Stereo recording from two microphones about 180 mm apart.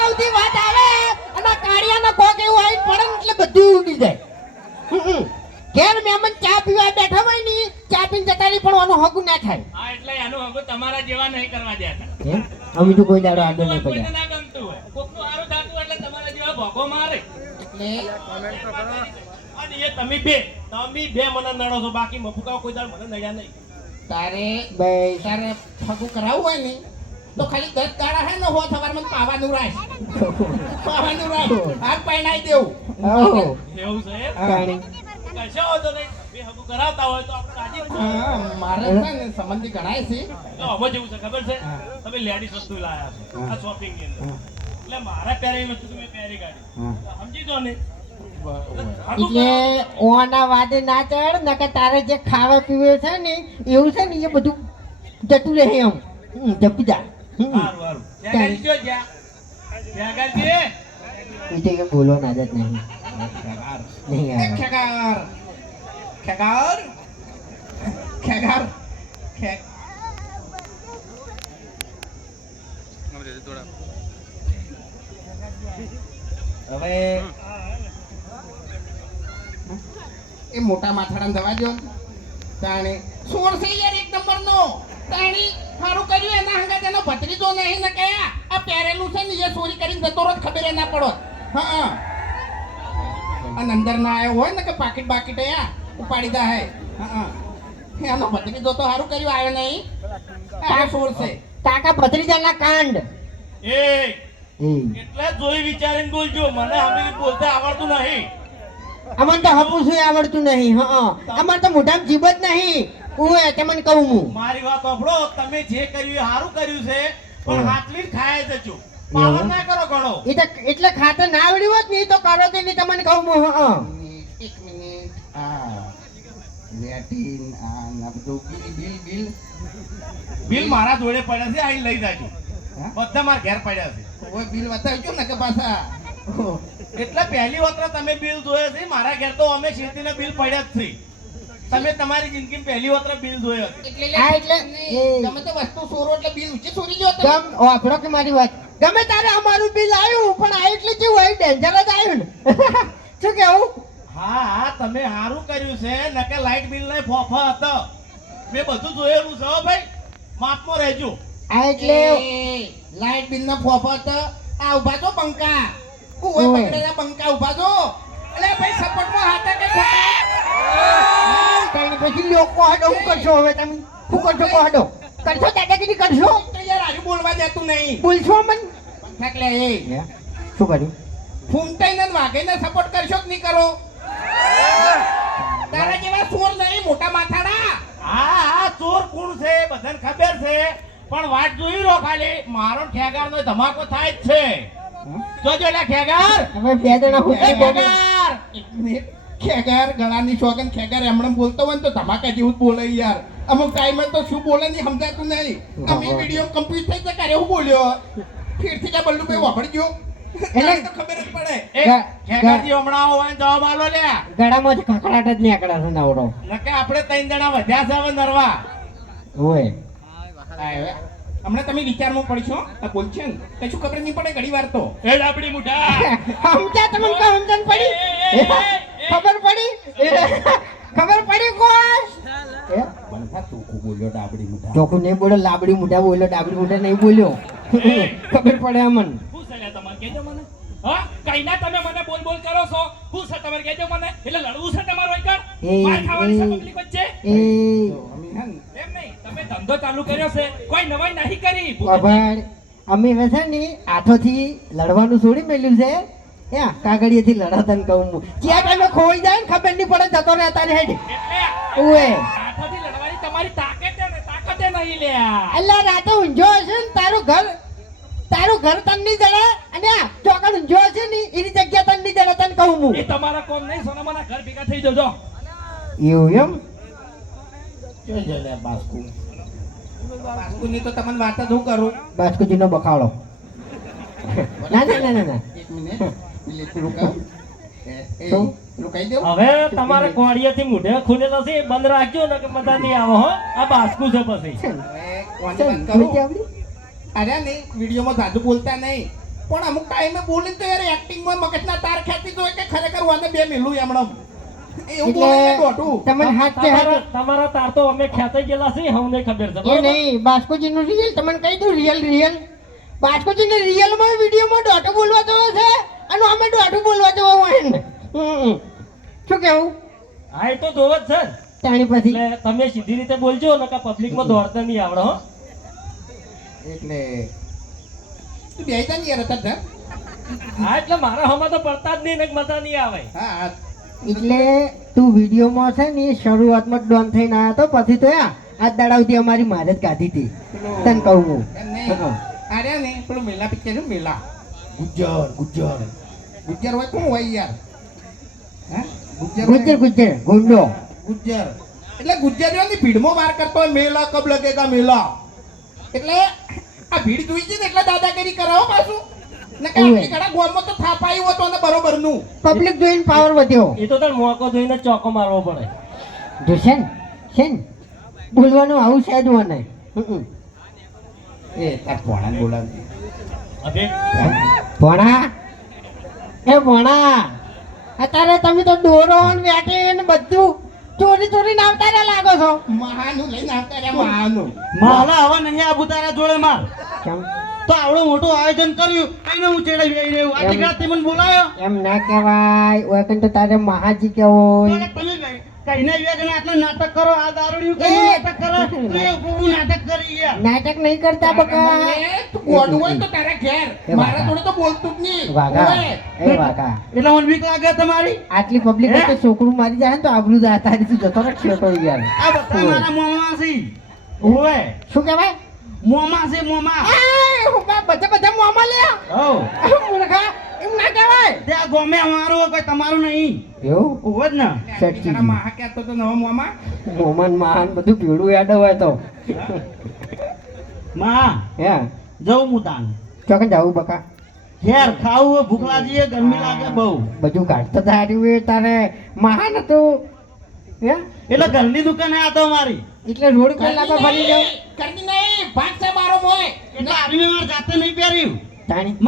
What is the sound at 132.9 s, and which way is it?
A man's voice, 50° left (ahead or behind).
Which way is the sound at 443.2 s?
40° left (ahead or behind).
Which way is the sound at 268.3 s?
40° left (ahead or behind).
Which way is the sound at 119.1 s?
50° left (ahead or behind).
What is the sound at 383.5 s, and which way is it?
Speech, 30° left (ahead or behind).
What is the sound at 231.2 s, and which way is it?
Child singing, 55° left (ahead or behind).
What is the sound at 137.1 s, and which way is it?
A man's voice, 55° left (ahead or behind).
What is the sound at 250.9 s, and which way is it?
A man's voice, 45° left (ahead or behind).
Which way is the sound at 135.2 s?
55° left (ahead or behind).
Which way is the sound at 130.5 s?
45° left (ahead or behind).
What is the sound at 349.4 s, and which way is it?
Speech, 45° left (ahead or behind).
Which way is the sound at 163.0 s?
45° left (ahead or behind).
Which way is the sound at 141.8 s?
55° left (ahead or behind).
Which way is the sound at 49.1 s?
30° left (ahead or behind).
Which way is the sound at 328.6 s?
45° left (ahead or behind).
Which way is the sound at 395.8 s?
40° left (ahead or behind).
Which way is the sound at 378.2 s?
30° left (ahead or behind).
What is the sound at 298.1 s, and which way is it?
Speech, 40° left (ahead or behind).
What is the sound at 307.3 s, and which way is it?
Speech, 50° left (ahead or behind).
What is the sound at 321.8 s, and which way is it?
Speech, 30° left (ahead or behind).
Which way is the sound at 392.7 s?
45° left (ahead or behind).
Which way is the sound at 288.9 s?
50° left (ahead or behind).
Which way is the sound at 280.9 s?
55° left (ahead or behind).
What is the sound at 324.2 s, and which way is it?
Speech, 40° left (ahead or behind).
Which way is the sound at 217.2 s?
35° left (ahead or behind).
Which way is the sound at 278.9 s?
60° left (ahead or behind).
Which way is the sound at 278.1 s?
50° left (ahead or behind).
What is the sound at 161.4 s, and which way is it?
A woman's voice, 40° left (ahead or behind).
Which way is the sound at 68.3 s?
50° left (ahead or behind).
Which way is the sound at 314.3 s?
40° left (ahead or behind).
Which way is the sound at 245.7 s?
45° left (ahead or behind).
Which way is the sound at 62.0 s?
45° left (ahead or behind).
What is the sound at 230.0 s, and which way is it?
A man's voice, 40° left (ahead or behind).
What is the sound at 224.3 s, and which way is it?
A man's voice, 40° left (ahead or behind).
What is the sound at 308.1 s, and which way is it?
Speech, 40° left (ahead or behind).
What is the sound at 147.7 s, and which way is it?
A man's voice, 50° left (ahead or behind).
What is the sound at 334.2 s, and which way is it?
Speech, 55° left (ahead or behind).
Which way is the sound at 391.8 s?
30° left (ahead or behind).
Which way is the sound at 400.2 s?
45° left (ahead or behind).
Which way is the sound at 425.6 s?
45° left (ahead or behind).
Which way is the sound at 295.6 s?
40° left (ahead or behind).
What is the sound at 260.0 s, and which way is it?
Speech, 40° left (ahead or behind).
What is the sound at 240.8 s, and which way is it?
A woman's voice, 35° left (ahead or behind).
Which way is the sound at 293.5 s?
45° left (ahead or behind).